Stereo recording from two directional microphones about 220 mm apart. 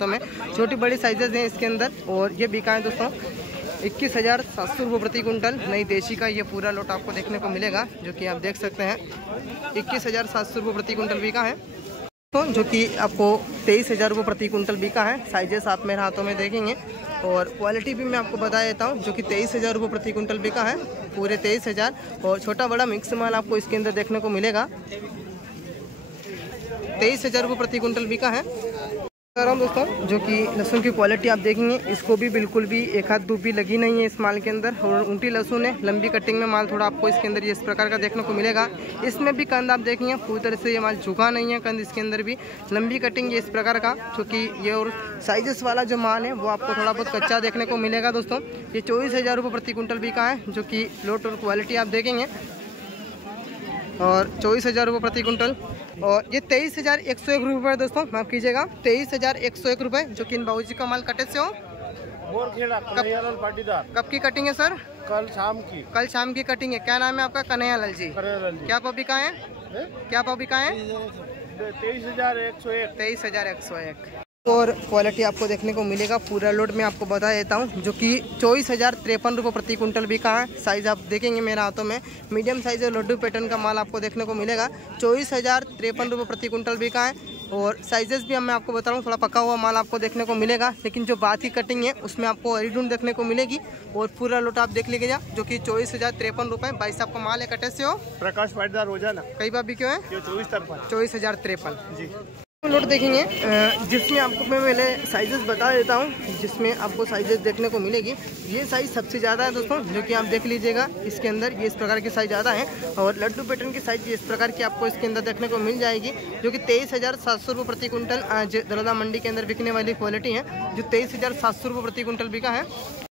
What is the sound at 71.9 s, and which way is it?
Speech, 20° right (ahead or behind).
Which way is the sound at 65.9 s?
5° right (ahead or behind).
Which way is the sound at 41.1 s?
5° right (ahead or behind).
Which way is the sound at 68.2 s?
20° right (ahead or behind).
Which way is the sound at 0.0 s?
5° right (ahead or behind).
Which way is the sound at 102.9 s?
5° right (ahead or behind).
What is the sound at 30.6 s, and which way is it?
Speech, 5° right (ahead or behind).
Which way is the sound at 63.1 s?
20° right (ahead or behind).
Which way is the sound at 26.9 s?
Centre (ahead or behind).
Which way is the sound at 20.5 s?
Centre (ahead or behind).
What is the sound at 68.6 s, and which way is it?
Speech, 5° right (ahead or behind).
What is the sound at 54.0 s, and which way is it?
Speech, centre (ahead or behind).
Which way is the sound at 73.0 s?
5° right (ahead or behind).